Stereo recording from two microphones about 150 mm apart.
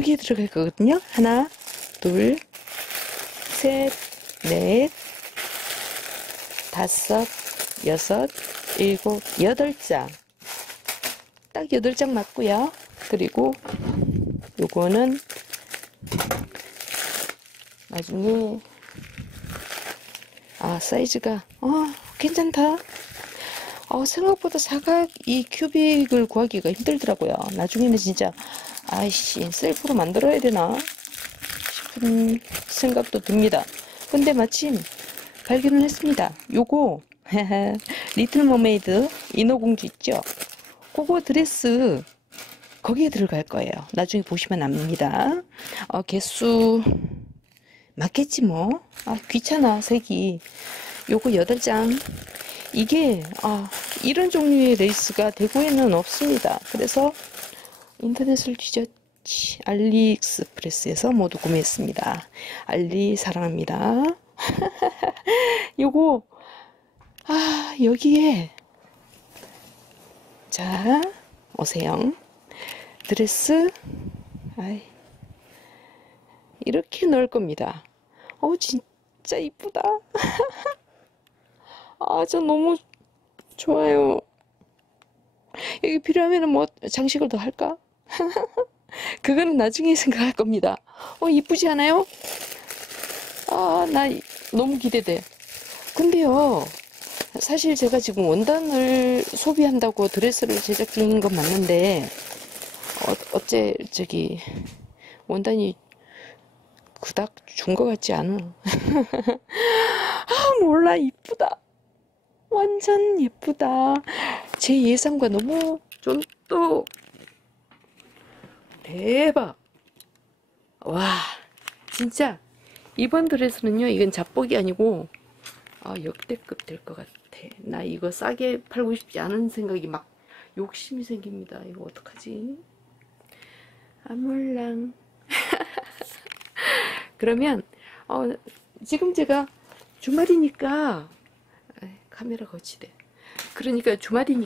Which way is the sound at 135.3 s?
Centre (ahead or behind).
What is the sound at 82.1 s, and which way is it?
Speech, 10° right (ahead or behind).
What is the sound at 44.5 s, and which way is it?
Speech, centre (ahead or behind).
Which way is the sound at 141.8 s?
Centre (ahead or behind).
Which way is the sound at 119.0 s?
5° left (ahead or behind).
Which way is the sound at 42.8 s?
15° right (ahead or behind).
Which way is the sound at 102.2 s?
Centre (ahead or behind).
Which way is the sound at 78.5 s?
5° left (ahead or behind).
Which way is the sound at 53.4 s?
15° right (ahead or behind).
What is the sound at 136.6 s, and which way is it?
Speech, centre (ahead or behind).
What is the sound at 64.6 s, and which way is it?
Speech, 10° right (ahead or behind).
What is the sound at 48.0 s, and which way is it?
Speech, centre (ahead or behind).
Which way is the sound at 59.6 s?
10° right (ahead or behind).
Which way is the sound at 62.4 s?
10° right (ahead or behind).